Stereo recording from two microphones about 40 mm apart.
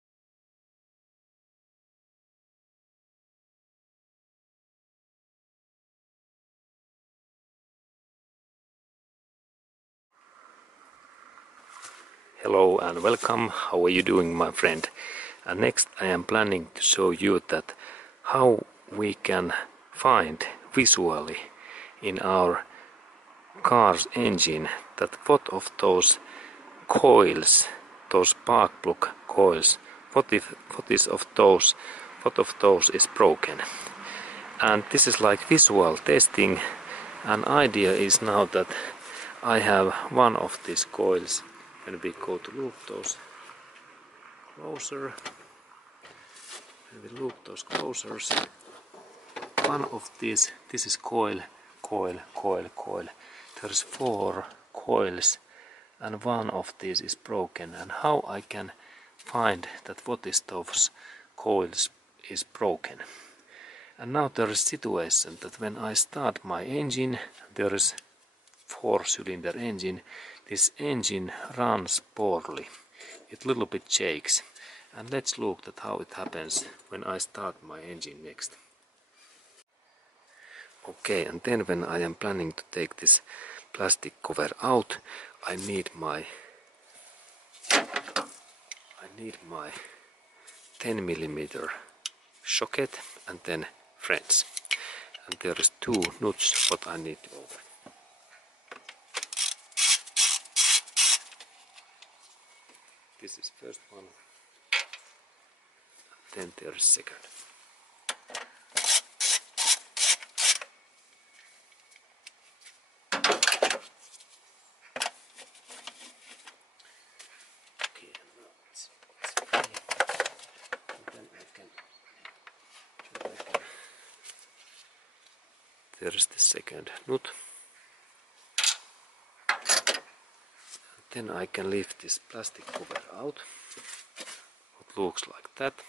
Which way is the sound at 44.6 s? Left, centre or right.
Centre.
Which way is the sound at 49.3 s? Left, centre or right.
Centre.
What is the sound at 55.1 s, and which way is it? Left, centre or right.
Speech, centre.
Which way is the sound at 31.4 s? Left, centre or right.
Right.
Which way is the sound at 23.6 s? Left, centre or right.
Right.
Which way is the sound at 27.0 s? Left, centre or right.
Right.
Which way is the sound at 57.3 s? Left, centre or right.
Centre.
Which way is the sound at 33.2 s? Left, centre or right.
Right.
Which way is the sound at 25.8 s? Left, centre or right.
Right.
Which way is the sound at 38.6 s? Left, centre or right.
Right.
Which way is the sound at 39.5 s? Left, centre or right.
Right.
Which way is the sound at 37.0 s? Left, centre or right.
Right.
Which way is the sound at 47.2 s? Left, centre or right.
Centre.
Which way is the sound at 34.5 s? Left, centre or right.
Right.